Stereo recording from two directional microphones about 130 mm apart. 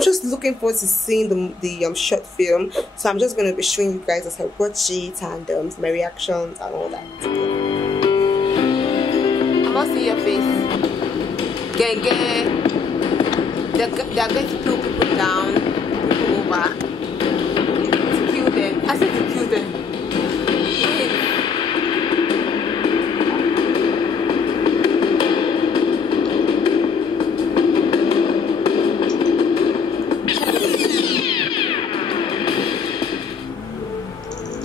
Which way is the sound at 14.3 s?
30° left (ahead or behind).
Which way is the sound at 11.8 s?
Centre (ahead or behind).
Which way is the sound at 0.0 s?
Centre (ahead or behind).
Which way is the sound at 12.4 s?
35° left (ahead or behind).